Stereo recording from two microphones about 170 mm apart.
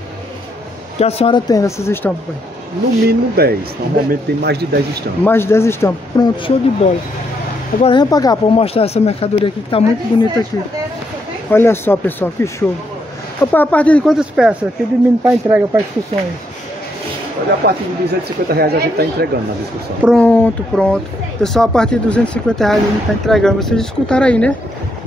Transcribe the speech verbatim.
que a senhora tem dessas estampas, pai? No mínimo dez. Normalmente tem mais de dez estampas. Mais de dez estampas. Pronto, show de bola. Agora vem pra cá pra eu mostrar essa mercadoria aqui que tá muito bonita aqui. Olha só, pessoal, que show. Rapaz, a partir de quantas peças? Que domínio para entrega, para excursões? Olha, a partir de duzentos e cinquenta reais a gente tá entregando nas excursões. Pronto, pronto. Pessoal, a partir de duzentos e cinquenta reais a gente tá entregando. Vocês escutaram aí, né?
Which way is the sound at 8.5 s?
35° left (ahead or behind).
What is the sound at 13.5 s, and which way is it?
Speech, 10° left (ahead or behind).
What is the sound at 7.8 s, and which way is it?
Speech, 25° left (ahead or behind).